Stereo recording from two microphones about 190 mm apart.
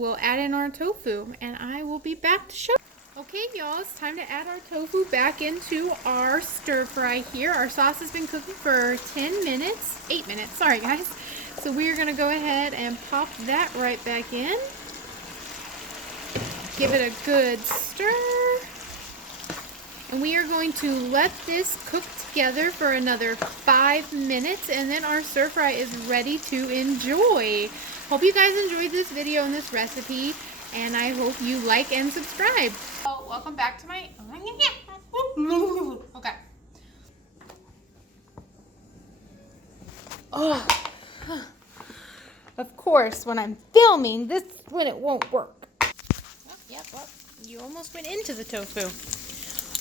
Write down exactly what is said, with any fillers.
We'll add in our tofu and I will be back to show you. Okay, y'all, it's time to add our tofu back into our stir fry here. Our sauce has been cooking for ten minutes, eight minutes, sorry guys. So we're gonna go ahead and pop that right back in. Give it a good stir. And we are going to let this cook together for another five minutes and then our stir fry is ready to enjoy. Hope you guys enjoyed this video and this recipe, and I hope you like and subscribe. Oh, welcome back to my... Okay. Oh, of course, when I'm filming, this is when it won't work. Oh, yeah, well, you almost went into the tofu.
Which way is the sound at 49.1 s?
5° left (ahead or behind).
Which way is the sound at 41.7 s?
5° left (ahead or behind).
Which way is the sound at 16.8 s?
45° right (ahead or behind).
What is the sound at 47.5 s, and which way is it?
A child's voice, 5° left (ahead or behind).